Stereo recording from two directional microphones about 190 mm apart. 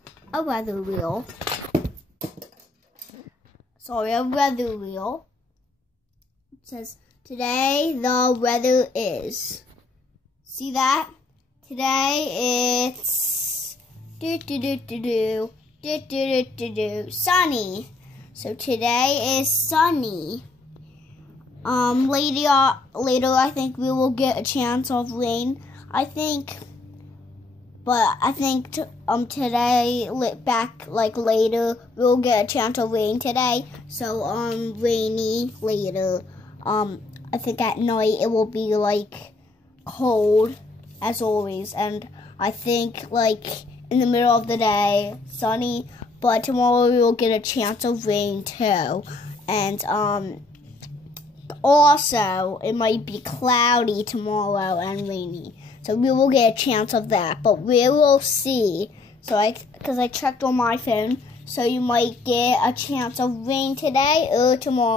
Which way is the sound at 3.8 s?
5° left (ahead or behind).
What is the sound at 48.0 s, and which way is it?
A child's voice, 20° left (ahead or behind).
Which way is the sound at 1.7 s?
45° right (ahead or behind).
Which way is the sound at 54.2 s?
25° left (ahead or behind).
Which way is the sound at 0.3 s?
5° right (ahead or behind).